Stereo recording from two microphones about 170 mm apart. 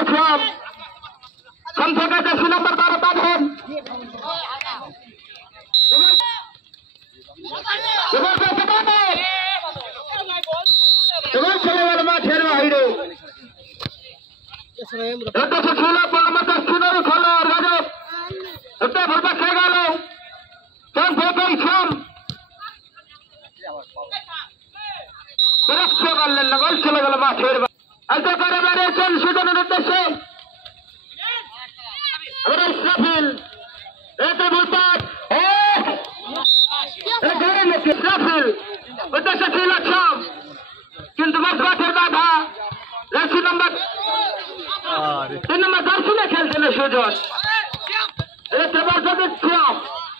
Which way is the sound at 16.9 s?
25° left (ahead or behind).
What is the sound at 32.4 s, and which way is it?
Snicker, 45° left (ahead or behind).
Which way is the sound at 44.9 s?
5° right (ahead or behind).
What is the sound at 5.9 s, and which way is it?
Smoke detector, 70° left (ahead or behind).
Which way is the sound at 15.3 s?
15° left (ahead or behind).